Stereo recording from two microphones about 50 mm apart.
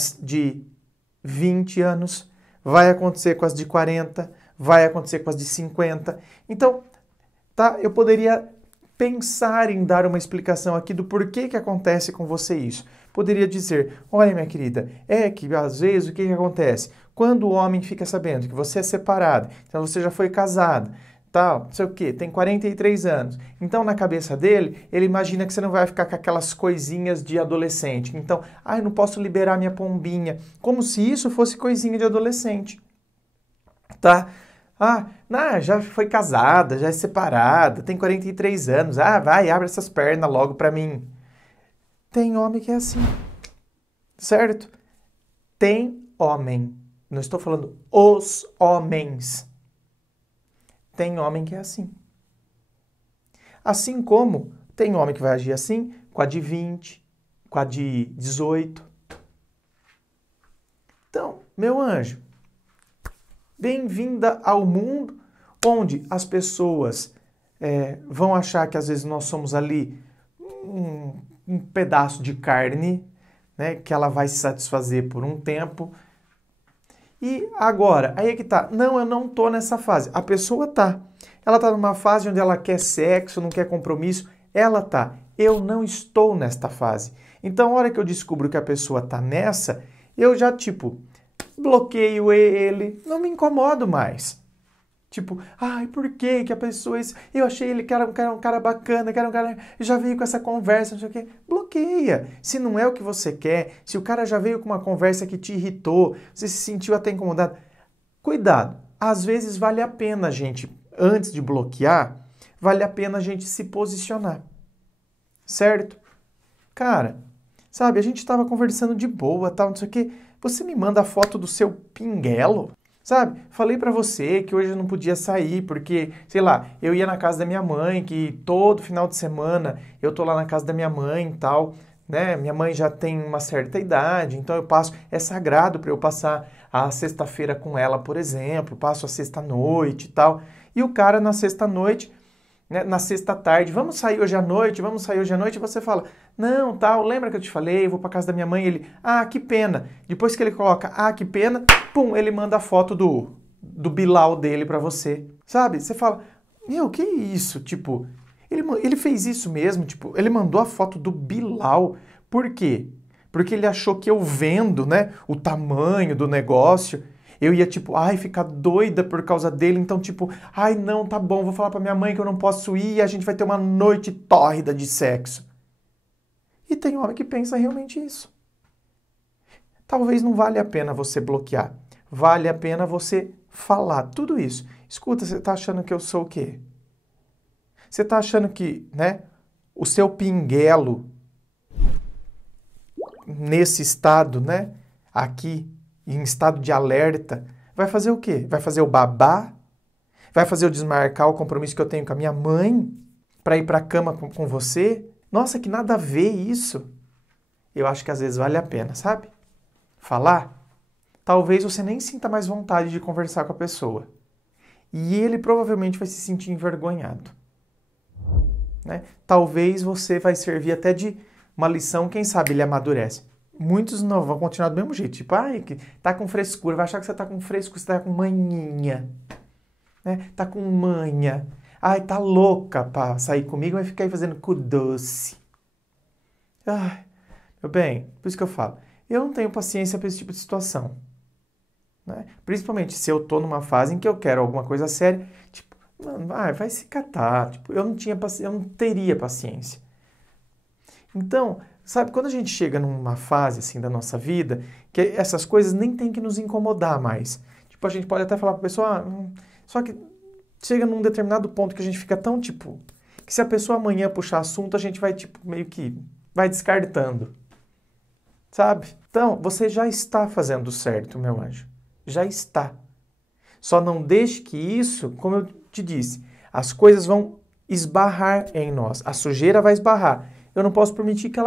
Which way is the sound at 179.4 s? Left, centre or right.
Centre.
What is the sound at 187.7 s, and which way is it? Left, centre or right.
Speech, centre.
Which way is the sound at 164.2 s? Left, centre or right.
Centre.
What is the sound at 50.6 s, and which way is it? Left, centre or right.
Speech, centre.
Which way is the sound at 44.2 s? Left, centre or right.
Centre.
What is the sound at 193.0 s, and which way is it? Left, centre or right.
A man's voice, centre.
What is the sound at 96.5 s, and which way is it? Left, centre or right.
Speech, centre.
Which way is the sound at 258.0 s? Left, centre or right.
Centre.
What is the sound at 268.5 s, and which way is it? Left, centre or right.
A woman's voice, centre.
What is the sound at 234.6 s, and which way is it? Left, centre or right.
Speech, centre.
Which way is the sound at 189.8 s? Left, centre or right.
Centre.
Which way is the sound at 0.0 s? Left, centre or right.
Centre.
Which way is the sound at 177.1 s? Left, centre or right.
Centre.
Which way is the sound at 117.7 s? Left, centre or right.
Centre.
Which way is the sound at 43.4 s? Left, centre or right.
Centre.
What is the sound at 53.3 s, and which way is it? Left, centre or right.
A woman's voice, centre.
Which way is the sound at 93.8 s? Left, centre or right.
Centre.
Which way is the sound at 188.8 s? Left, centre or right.
Centre.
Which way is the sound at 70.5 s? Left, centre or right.
Centre.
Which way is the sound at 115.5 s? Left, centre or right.
Centre.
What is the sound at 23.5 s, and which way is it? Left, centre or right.
Speech, centre.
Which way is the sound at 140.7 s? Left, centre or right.
Centre.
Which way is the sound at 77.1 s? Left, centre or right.
Centre.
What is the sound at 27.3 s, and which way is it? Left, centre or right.
Speech, left.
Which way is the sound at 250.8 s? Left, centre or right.
Centre.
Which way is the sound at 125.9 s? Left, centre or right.
Centre.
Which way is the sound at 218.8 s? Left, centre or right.
Centre.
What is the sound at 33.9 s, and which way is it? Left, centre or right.
Speech, centre.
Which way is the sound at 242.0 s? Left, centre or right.
Centre.